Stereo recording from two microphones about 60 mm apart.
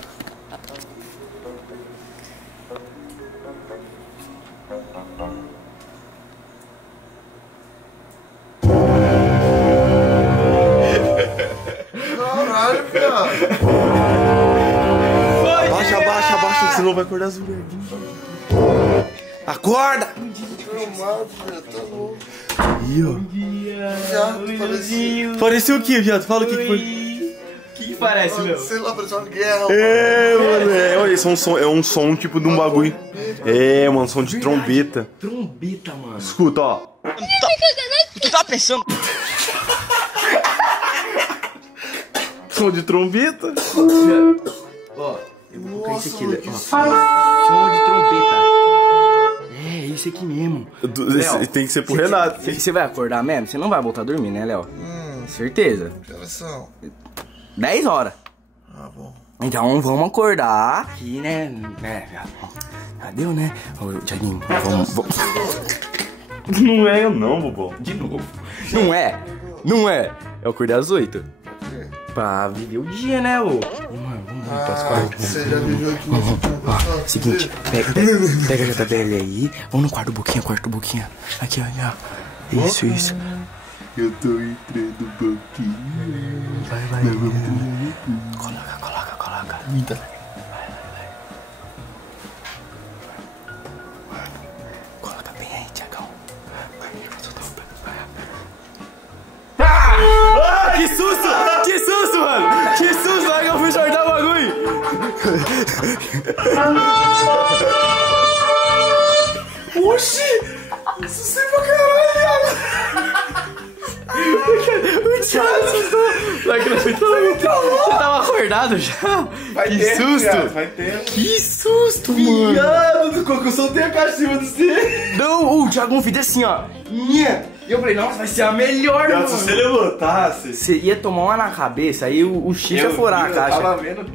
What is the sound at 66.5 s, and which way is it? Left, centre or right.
Speech, left.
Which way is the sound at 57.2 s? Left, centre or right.
Right.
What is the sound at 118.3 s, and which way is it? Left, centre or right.
A man's voice, centre.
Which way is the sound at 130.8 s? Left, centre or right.
Right.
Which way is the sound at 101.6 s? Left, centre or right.
Right.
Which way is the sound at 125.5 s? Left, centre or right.
Right.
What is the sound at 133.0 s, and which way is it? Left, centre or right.
Speech, right.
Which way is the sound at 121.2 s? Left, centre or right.
Left.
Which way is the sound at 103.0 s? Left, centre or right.
Right.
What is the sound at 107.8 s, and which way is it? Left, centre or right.
Music, centre.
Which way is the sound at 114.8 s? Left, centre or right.
Right.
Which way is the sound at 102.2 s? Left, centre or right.
Right.